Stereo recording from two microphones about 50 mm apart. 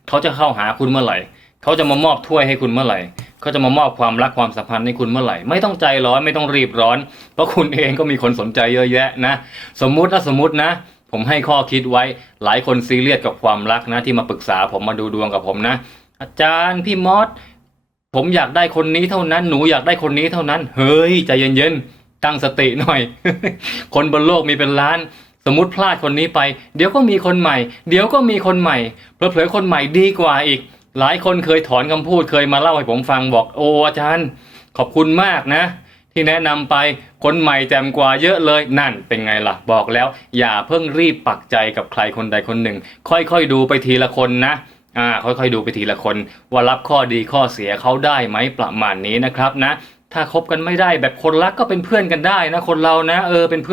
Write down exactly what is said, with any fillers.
เขาจะเข้าหาคุณเมื่อไหร่เขาจะมามอบถ้วยให้คุณเมื่อไหร่เขาจะมามอบความรักความสัมพันธ์ให้คุณเมื่อไหร่ไม่ต้องใจร้อนไม่ต้องรีบร้อนเพราะคุณเองก็มีคนสนใจเยอะแยะนะสมมุตินะสมมุตินะผมให้ข้อคิดไว้หลายคนซีเรียสกับความรักนะที่มาปรึกษาผมมาดูดวงกับผมนะอาจารย์พี่มอสผมอยากได้คนนี้เท่านั้นหนูอยากได้คนนี้เท่านั้นเฮ้ยใจเย็นๆตั้งสติหน่อย คนบนโลกมีเป็นล้านสมมุติพลาดคนนี้ไปเดี๋ยวก็มีคนใหม่เดี๋ยวก็มีคนใหม่เผลอๆคนใหม่ดีกว่าอีกหลายคนเคยถอนคำพูดเคยมาเล่าให้ผมฟังบอกโอ้อาจารย์ขอบคุณมากนะที่แนะนำไปคนใหม่แจ่มกว่าเยอะเลยนั่นเป็นไงล่ะบอกแล้วอย่าเพิ่งรีบปักใจกับใครคนใดคนหนึ่งค่อยๆดูไปทีละคนนะอ่าค่อยๆดูไปทีละคนว่ารับข้อดีข้อเสียเขาได้ไหมประมาณนี้นะครับนะถ้าคบกันไม่ได้แบบคนรักก็เป็นเพื่อนกันได้นะคนเรานะเออเป็นเพื่อน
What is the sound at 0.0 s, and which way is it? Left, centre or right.
Speech, centre.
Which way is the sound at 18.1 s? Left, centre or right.
Left.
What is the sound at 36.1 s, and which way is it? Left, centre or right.
Speech, centre.